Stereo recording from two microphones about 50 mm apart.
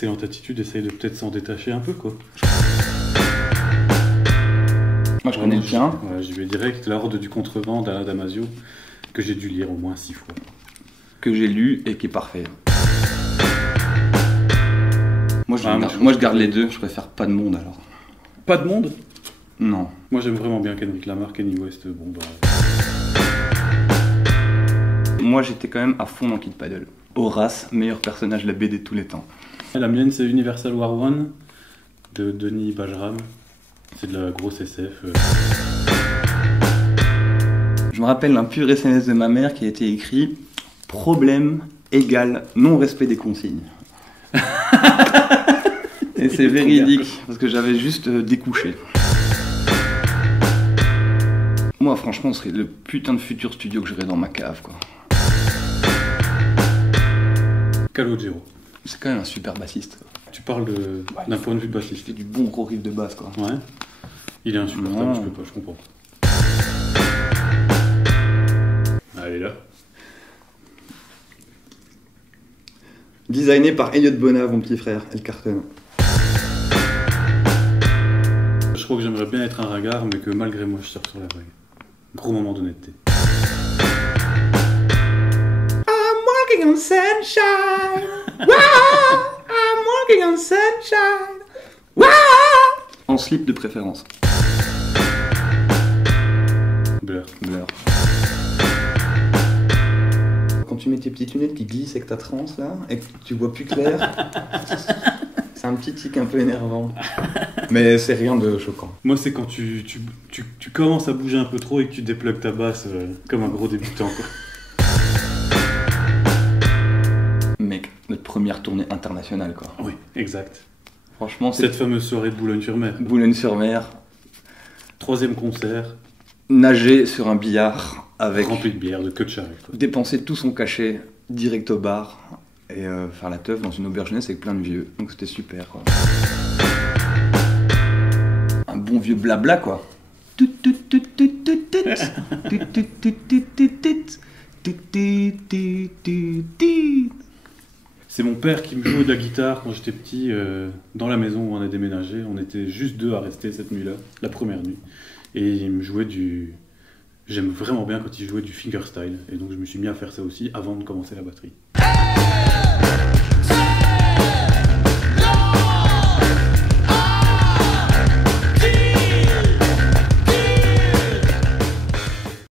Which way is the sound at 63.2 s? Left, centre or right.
Left.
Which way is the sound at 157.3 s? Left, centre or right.
Right.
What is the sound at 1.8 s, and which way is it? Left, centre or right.
Speech, right.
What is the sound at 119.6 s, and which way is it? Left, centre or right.
Speech, right.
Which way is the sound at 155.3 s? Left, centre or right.
Right.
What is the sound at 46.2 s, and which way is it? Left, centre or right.
Speech, centre.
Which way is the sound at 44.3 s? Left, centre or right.
Right.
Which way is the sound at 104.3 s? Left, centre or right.
Centre.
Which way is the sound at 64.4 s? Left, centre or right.
Right.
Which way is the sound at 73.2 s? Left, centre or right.
Centre.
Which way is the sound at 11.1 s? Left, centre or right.
Centre.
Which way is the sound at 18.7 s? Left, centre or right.
Right.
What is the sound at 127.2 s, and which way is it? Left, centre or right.
Speech, centre.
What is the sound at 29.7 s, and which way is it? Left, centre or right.
Speech, right.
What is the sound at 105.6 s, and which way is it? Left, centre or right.
Speech, centre.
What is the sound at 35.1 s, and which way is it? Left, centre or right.
Music, centre.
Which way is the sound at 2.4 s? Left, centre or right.
Centre.